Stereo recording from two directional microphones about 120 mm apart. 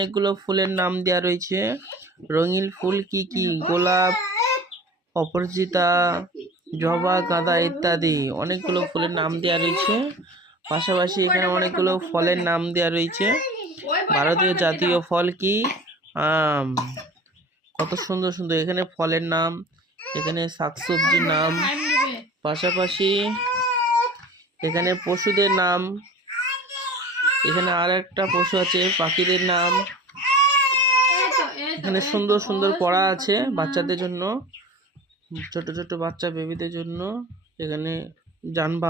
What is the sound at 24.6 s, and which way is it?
Speech, 30° right (ahead or behind).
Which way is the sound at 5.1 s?
25° right (ahead or behind).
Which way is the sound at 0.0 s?
35° right (ahead or behind).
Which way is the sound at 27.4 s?
40° right (ahead or behind).